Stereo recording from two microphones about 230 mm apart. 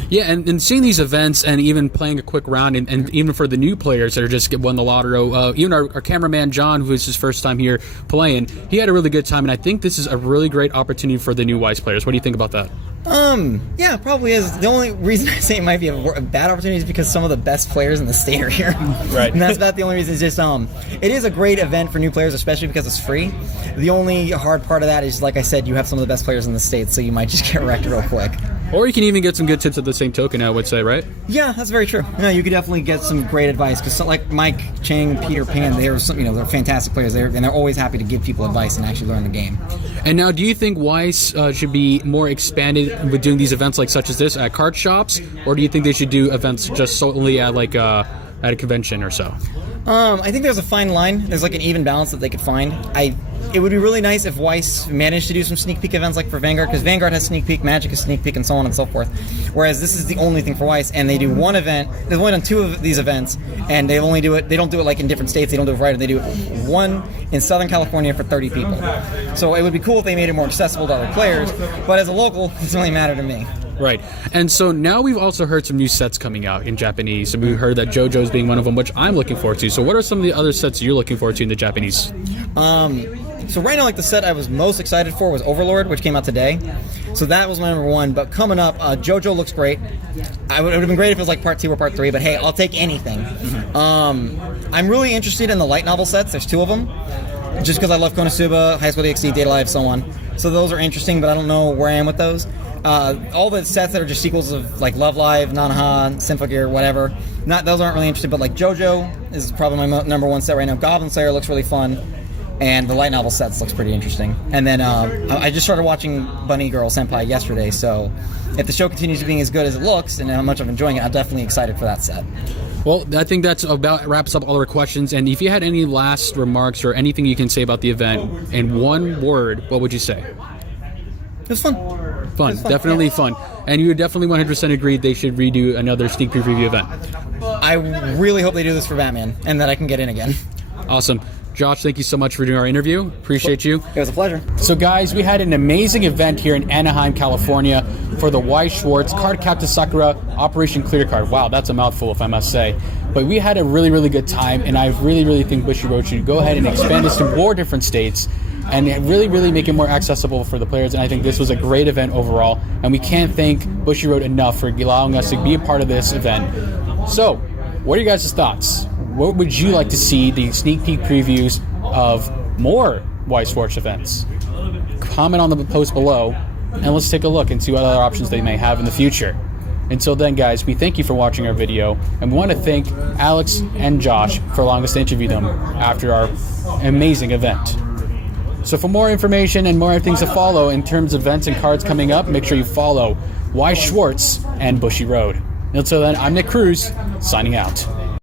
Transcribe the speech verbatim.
Yeah, and, and seeing these events and even playing a quick round, and, and even for the new players that are just won the lotto, uh, even our, our cameraman John, who is his first time here playing, he had a really good time, and I think this is a really great opportunity for the new Weiss players. What do you think about that? Um, yeah, probably is. The only reason I say it might be a, a bad opportunity is because some of the best players in the state are here. Right. And that's about the only reason. It's just, um, it is a great event for new players, especially because it's free. The only hard part of that is, like I said, you have some of the best players in the state, so you might just get wrecked real quick. Or you can even get some good tips at the same token, I would say, right? Yeah, that's very true. No, you could definitely get some great advice, because like Mike Chang, Peter Pan, they're some, you know, they're fantastic players, they're, and they're always happy to give people advice and actually learn the game. And now, do you think Weiss uh, should be more expanded with doing these events like such as this at card shops, or do you think they should do events just solely at like uh, at a convention or so? Um, I think there's a fine line. There's like an even balance that they could find. I. It would be really nice if Weiss managed to do some sneak peek events like for Vanguard, because Vanguard has sneak peek, Magic has sneak peek, and so on and so forth. Whereas this is the only thing for Weiss, and they do one event. They've only done two of these events, and they only do it. They don't do it like in different states. They don't do it right. They do it one in Southern California for thirty people. So it would be cool if they made it more accessible to other players. But as a local, it doesn't really matter to me. Right. And so now we've also heard some new sets coming out in Japanese. So we heard that JoJo's being one of them, which I'm looking forward to. So what are some of the other sets you're looking forward to in the Japanese? Um, so right now, like the set I was most excited for was Overlord, which came out today. So that was my number one. But coming up, uh, JoJo looks great. I would, it would have been great if it was like part two or part three, but hey, I'll take anything. Mm-hmm. Um, I'm really interested in the light novel sets. There's two of them. Just because I love Konosuba, High School D X D, Data Live, so on. So those are interesting, but I don't know where I am with those. Uh, all the sets that are just sequels of like Love Live, Nanaha, Symphogear, whatever, not those aren't really interesting. But like JoJo is probably my mo- number one set right now. Goblin Slayer looks really fun, and the light novel sets looks pretty interesting. And then uh, I just started watching Bunny Girl Senpai yesterday, so if the show continues to being as good as it looks and how much I'm enjoying it, I'm definitely excited for that set. Well, I think that's about wraps up all our questions. And if you had any last remarks or anything you can say about the event in one word, what would you say? It was fun. Fun, fun. Definitely yeah. fun. And you definitely one hundred percent agree they should redo another sneak preview event. I really hope they do this for Batman and that I can get in again. Awesome. Josh, thank you so much for doing our interview. Appreciate you. It was a pleasure. So, guys, we had an amazing event here in Anaheim, California for the Weiss Schwarz Card Captain Sakura Operation Clear Card. Wow, that's a mouthful, if I must say. But we had a really, really good time, and I really, really think Bushiroad should go ahead and expand this to more different states and really, really make it more accessible for the players. And I think this was a great event overall, and we can't thank Bushiroad enough for allowing us to be a part of this event. So, what are your guys' thoughts? What would you like to see the sneak peek previews of more Weiss Schwarz events? Comment on the post below, and let's take a look and see what other options they may have in the future. Until then, guys, we thank you for watching our video, and we want to thank Alex and Josh for allowing us to interview them after our amazing event. So for more information and more things to follow in terms of events and cards coming up, make sure you follow Weiss Schwarz and Bushiroad. Until then, I'm Nick Cruz, signing out.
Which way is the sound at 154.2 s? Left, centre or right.
Right.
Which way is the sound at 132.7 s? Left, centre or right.
Right.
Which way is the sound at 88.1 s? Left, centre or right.
Right.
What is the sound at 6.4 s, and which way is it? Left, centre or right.
Speech, right.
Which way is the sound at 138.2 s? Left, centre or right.
Right.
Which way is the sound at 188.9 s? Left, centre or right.
Right.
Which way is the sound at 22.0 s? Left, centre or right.
Right.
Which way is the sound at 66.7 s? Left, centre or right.
Right.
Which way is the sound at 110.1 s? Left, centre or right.
Right.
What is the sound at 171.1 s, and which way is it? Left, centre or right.
Speech, right.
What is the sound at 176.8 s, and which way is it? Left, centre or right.
Speech, right.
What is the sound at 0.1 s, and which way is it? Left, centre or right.
Speech, right.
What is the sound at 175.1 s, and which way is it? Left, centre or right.
Speech, right.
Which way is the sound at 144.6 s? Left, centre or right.
Right.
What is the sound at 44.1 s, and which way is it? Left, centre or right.
Speech, right.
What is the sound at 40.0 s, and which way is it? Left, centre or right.
Speech, right.